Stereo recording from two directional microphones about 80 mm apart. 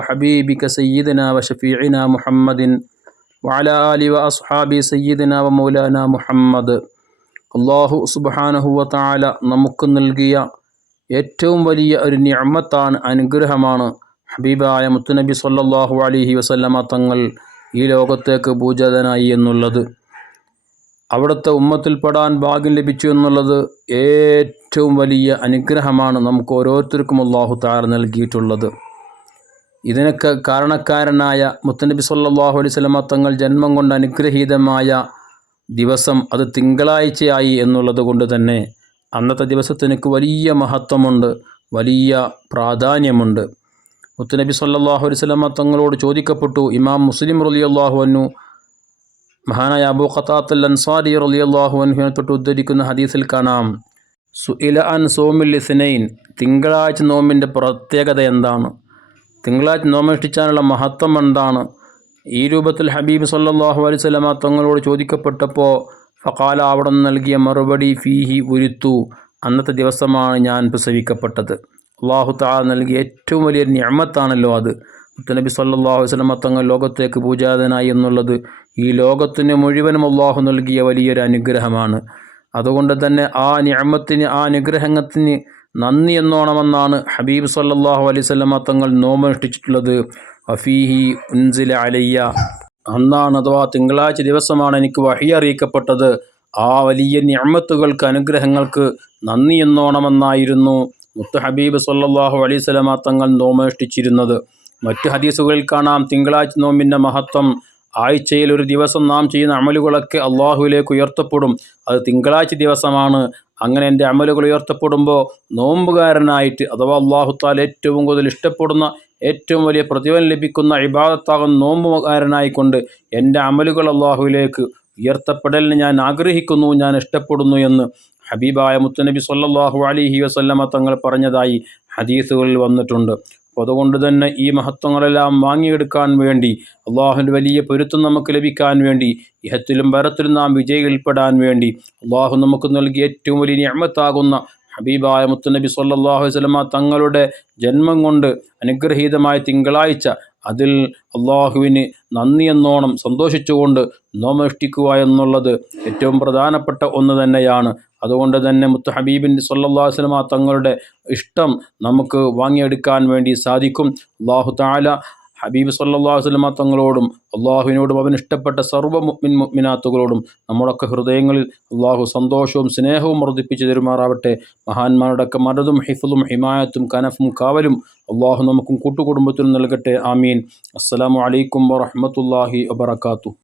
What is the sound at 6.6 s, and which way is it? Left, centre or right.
Speech, right.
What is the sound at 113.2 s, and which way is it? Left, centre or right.
Speech, right.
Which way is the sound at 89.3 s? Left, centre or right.
Right.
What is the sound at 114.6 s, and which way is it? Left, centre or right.
Speech, right.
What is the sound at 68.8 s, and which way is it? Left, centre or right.
Speech, right.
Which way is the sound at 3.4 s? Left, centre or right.
Right.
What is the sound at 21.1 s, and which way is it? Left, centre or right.
Speech, right.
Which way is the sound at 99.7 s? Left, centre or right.
Right.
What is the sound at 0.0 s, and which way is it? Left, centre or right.
Speech, right.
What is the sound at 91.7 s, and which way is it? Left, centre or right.
Speech, right.